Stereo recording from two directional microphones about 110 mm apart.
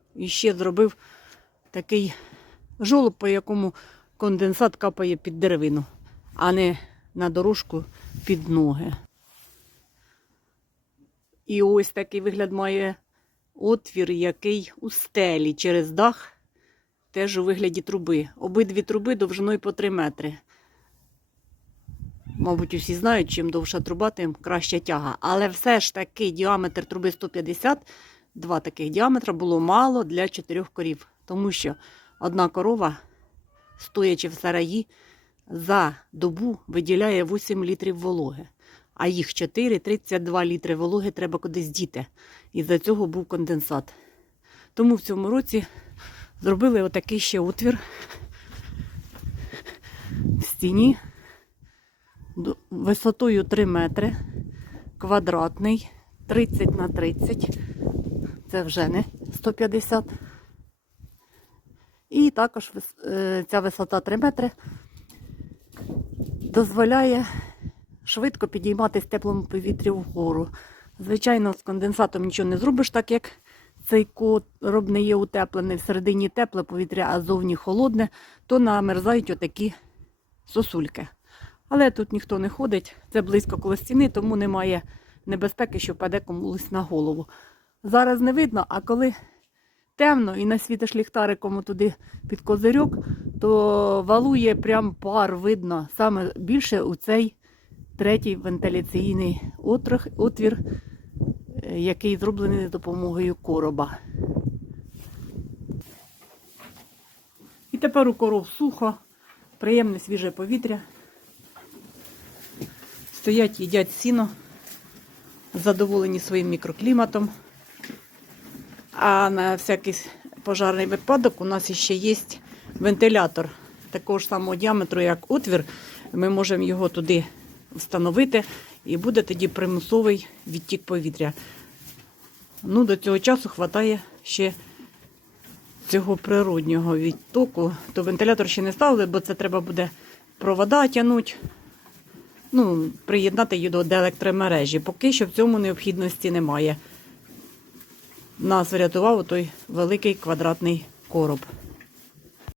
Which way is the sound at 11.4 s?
5° right (ahead or behind).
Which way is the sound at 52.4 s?
15° left (ahead or behind).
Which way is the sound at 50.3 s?
15° left (ahead or behind).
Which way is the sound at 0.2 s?
Centre (ahead or behind).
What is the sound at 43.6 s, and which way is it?
Speech, centre (ahead or behind).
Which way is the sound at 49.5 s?
15° left (ahead or behind).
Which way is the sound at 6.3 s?
5° left (ahead or behind).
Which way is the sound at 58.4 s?
15° left (ahead or behind).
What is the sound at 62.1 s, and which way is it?
Speech, 20° left (ahead or behind).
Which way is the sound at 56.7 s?
20° left (ahead or behind).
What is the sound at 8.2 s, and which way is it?
Speech, 15° left (ahead or behind).